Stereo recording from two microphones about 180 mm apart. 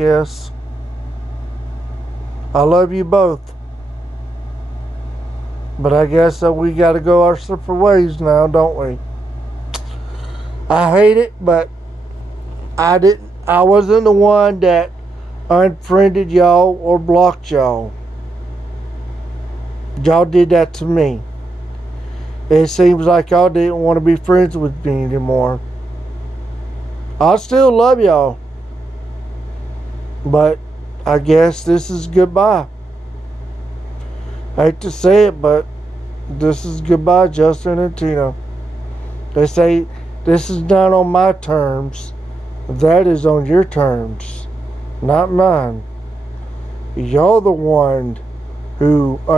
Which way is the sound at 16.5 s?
Centre (ahead or behind).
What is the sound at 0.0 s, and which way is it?
Speech, centre (ahead or behind).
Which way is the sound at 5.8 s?
Centre (ahead or behind).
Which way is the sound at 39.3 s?
5° left (ahead or behind).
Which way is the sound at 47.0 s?
5° left (ahead or behind).